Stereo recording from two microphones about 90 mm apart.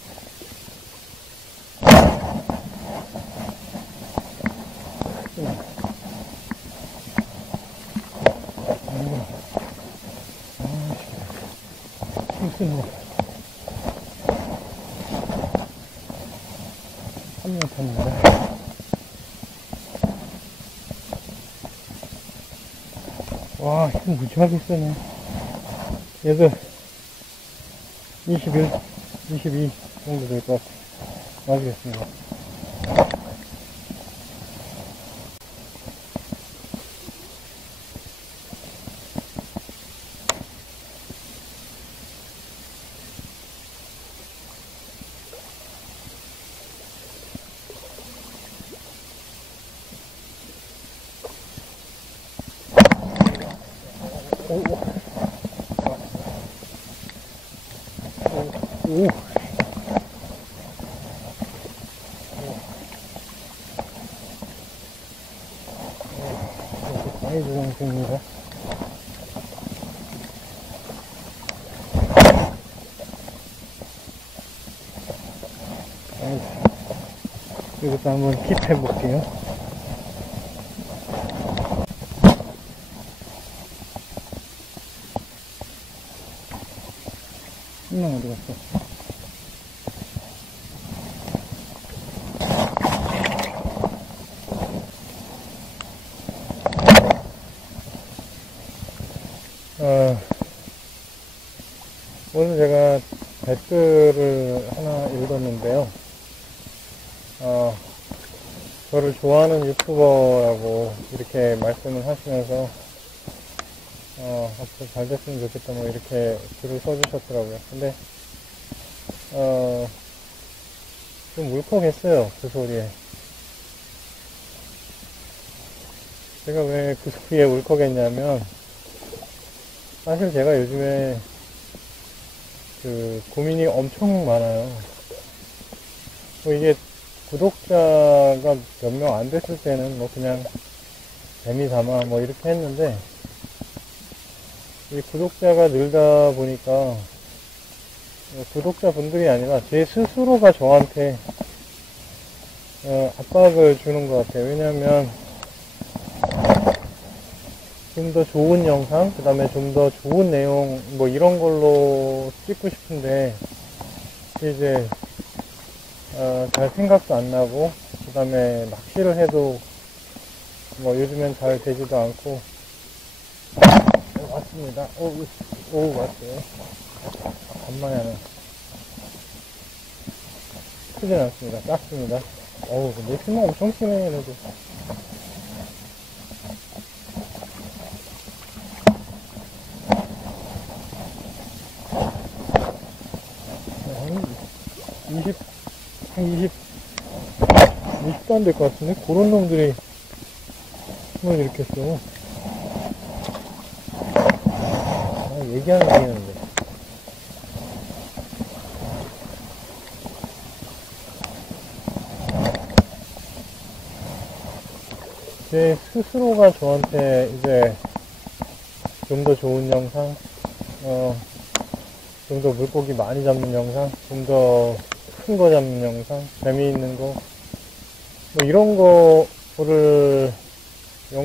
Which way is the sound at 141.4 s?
Centre (ahead or behind).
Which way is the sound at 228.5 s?
5° right (ahead or behind).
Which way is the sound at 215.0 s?
5° right (ahead or behind).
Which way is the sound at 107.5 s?
5° right (ahead or behind).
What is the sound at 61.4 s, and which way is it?
Thunder, centre (ahead or behind).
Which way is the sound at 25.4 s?
5° left (ahead or behind).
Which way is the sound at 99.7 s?
5° right (ahead or behind).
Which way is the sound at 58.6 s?
Centre (ahead or behind).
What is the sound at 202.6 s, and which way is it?
Vehicle, centre (ahead or behind).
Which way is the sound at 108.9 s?
Centre (ahead or behind).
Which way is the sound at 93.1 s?
Centre (ahead or behind).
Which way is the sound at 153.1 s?
5° right (ahead or behind).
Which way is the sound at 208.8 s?
Centre (ahead or behind).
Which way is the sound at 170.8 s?
Centre (ahead or behind).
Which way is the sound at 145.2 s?
5° right (ahead or behind).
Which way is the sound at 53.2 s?
Centre (ahead or behind).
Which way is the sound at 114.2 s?
5° right (ahead or behind).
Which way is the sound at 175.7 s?
5° right (ahead or behind).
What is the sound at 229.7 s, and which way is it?
Speech, 5° left (ahead or behind).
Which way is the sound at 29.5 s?
Centre (ahead or behind).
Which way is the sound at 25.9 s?
Centre (ahead or behind).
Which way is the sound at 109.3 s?
Centre (ahead or behind).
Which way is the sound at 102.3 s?
Centre (ahead or behind).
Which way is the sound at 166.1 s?
5° right (ahead or behind).